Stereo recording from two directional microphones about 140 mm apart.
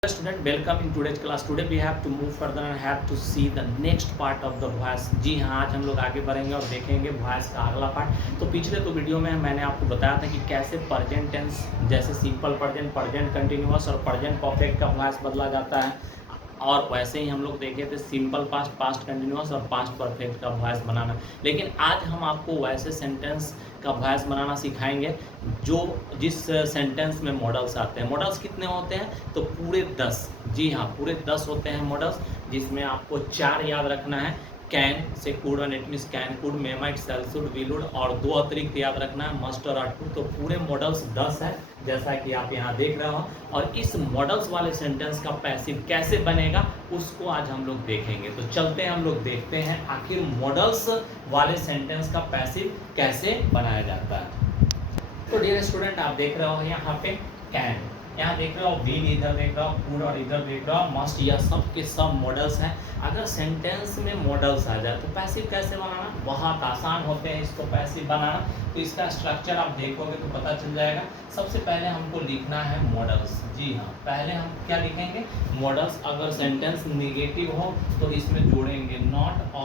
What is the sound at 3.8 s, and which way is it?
Speech, centre (ahead or behind).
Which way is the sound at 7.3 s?
15° left (ahead or behind).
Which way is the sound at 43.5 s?
10° left (ahead or behind).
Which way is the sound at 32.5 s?
10° left (ahead or behind).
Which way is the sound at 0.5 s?
5° left (ahead or behind).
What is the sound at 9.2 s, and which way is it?
Speech, 5° left (ahead or behind).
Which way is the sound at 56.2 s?
25° left (ahead or behind).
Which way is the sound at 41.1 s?
15° left (ahead or behind).